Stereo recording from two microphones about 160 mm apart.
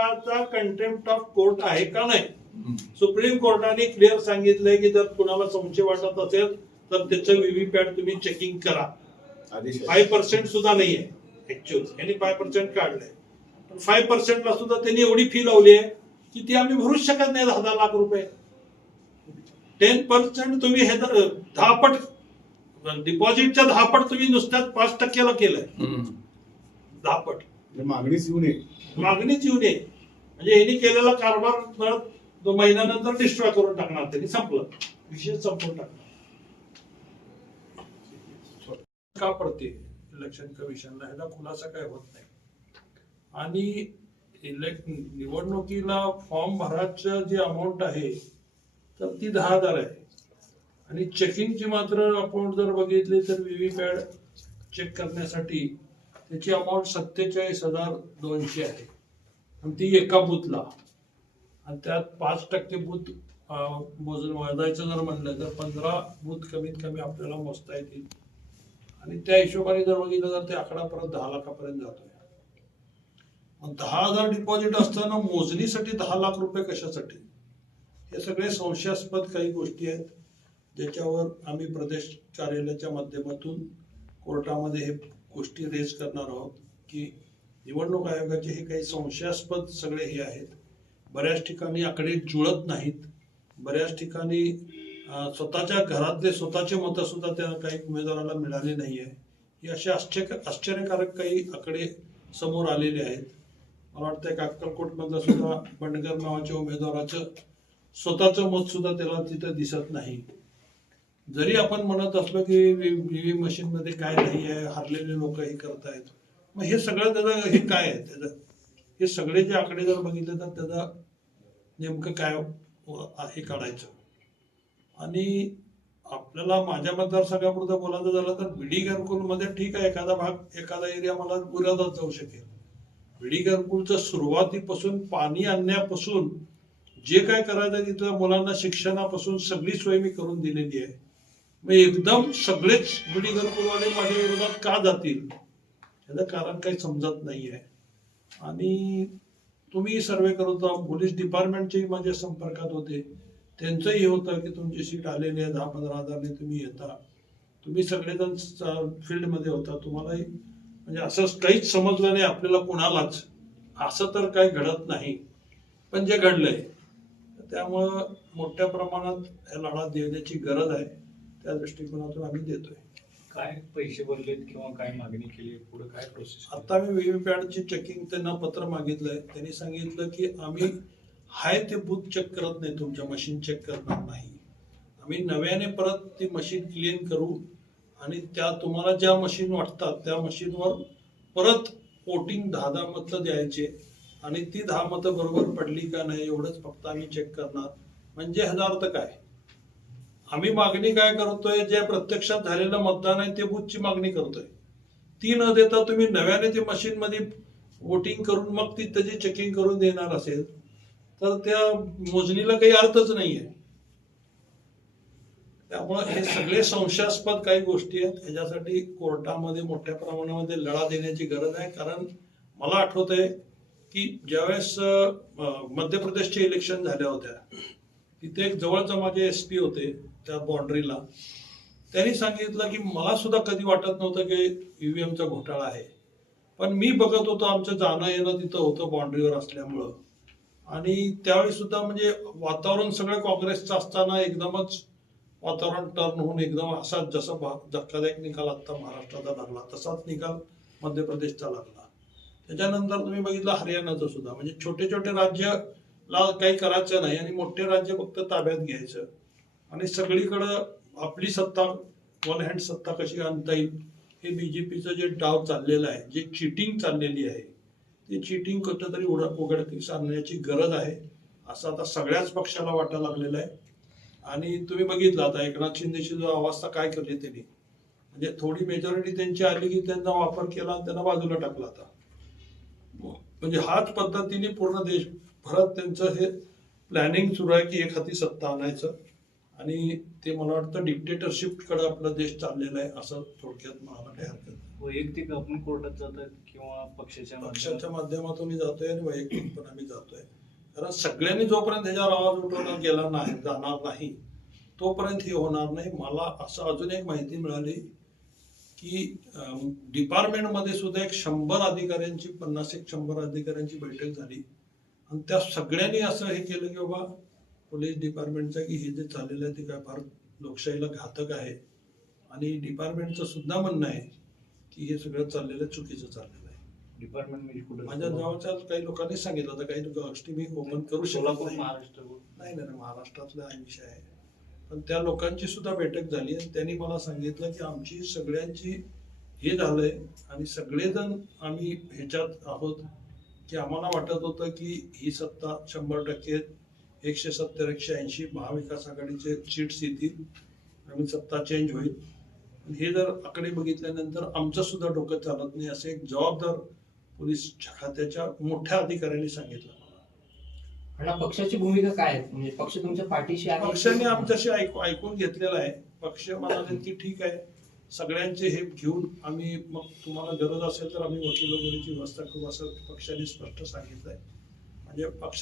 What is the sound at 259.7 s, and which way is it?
A man's voice, 10° right (ahead or behind).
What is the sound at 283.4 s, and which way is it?
Speech, 15° right (ahead or behind).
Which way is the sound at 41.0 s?
5° right (ahead or behind).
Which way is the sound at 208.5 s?
15° right (ahead or behind).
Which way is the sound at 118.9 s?
5° right (ahead or behind).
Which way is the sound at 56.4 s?
15° right (ahead or behind).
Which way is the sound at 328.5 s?
15° right (ahead or behind).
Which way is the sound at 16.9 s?
15° right (ahead or behind).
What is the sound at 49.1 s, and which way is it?
A man's voice, 10° right (ahead or behind).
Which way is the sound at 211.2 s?
10° right (ahead or behind).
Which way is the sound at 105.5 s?
10° right (ahead or behind).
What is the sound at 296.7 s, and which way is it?
Speech, 50° left (ahead or behind).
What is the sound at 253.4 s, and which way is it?
A man's voice, 15° right (ahead or behind).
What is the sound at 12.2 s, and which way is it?
A man's voice, 15° right (ahead or behind).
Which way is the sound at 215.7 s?
10° right (ahead or behind).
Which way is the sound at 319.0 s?
15° right (ahead or behind).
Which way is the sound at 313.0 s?
15° right (ahead or behind).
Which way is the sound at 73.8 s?
15° right (ahead or behind).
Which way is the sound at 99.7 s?
15° right (ahead or behind).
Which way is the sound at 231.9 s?
10° right (ahead or behind).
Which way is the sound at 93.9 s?
10° right (ahead or behind).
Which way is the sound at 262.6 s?
15° right (ahead or behind).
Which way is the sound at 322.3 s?
15° right (ahead or behind).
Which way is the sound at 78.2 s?
15° right (ahead or behind).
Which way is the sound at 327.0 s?
55° left (ahead or behind).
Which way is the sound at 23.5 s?
10° right (ahead or behind).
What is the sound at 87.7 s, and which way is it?
A man's voice, 10° right (ahead or behind).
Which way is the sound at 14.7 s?
15° right (ahead or behind).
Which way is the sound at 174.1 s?
45° left (ahead or behind).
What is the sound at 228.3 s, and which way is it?
Speech, 10° right (ahead or behind).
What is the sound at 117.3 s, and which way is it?
A man's voice, 15° right (ahead or behind).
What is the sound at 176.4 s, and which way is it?
A man's voice, 15° right (ahead or behind).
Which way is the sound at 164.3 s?
10° right (ahead or behind).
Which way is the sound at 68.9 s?
15° right (ahead or behind).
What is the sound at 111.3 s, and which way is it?
A man's voice, 10° right (ahead or behind).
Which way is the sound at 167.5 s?
10° right (ahead or behind).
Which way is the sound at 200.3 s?
10° right (ahead or behind).